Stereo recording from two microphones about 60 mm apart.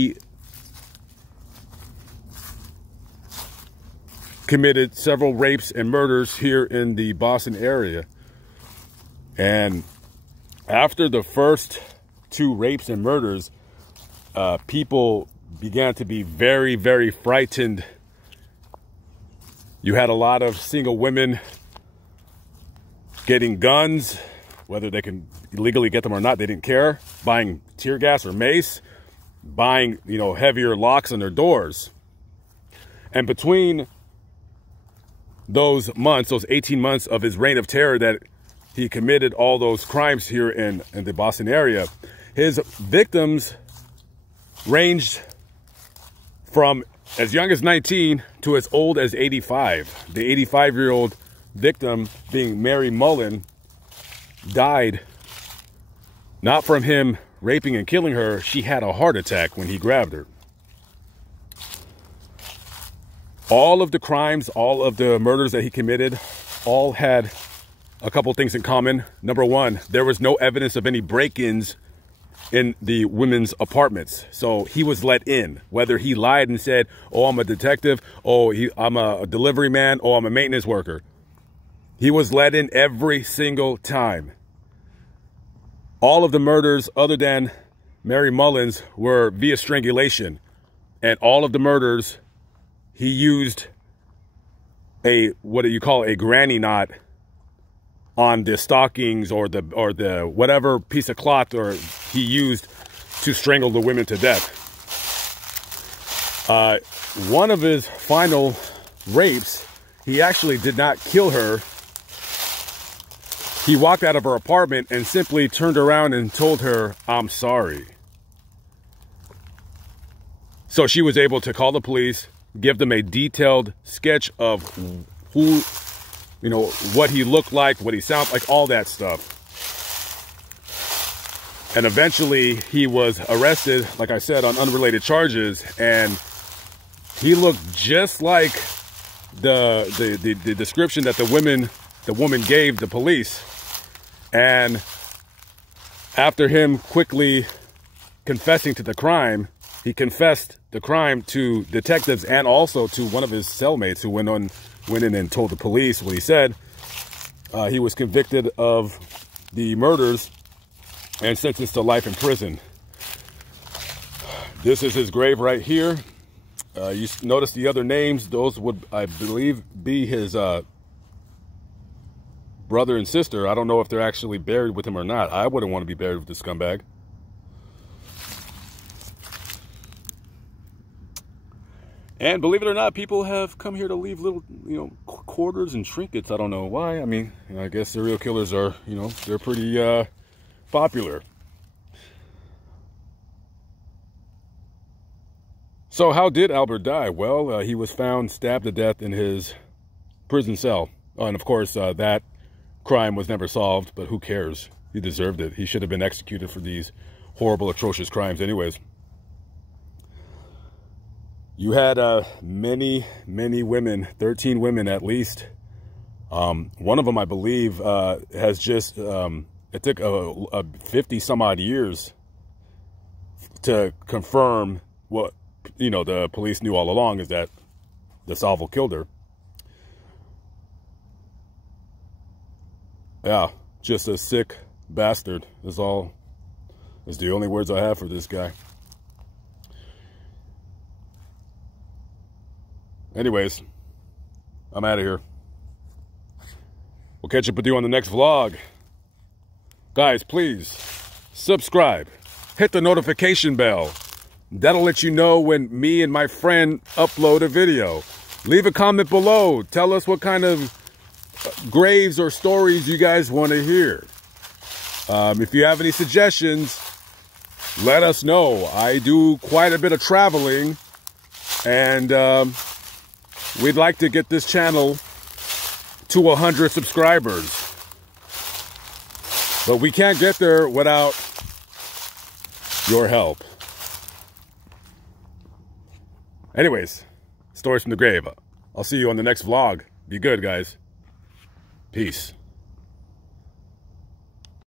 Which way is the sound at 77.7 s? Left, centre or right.
Centre.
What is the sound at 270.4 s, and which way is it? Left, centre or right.
Speech, left.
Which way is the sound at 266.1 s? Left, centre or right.
Left.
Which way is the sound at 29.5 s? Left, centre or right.
Left.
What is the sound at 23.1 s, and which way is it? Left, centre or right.
Speech, left.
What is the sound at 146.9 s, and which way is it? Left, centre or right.
Speech, left.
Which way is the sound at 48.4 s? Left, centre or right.
Left.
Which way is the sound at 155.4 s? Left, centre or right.
Left.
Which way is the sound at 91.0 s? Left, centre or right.
Left.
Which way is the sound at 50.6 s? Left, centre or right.
Left.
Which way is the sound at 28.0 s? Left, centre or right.
Left.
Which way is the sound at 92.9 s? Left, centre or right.
Left.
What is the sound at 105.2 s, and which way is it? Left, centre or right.
Crumpling, centre.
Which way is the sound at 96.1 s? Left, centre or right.
Left.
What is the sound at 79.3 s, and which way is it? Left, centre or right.
Speech, left.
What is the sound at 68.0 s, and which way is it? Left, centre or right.
Speech, left.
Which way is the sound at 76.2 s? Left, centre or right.
Left.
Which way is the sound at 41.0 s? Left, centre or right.
Left.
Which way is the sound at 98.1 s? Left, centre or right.
Left.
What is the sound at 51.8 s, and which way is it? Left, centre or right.
Speech, left.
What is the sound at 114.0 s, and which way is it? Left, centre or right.
Speech, left.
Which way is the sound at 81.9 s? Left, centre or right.
Left.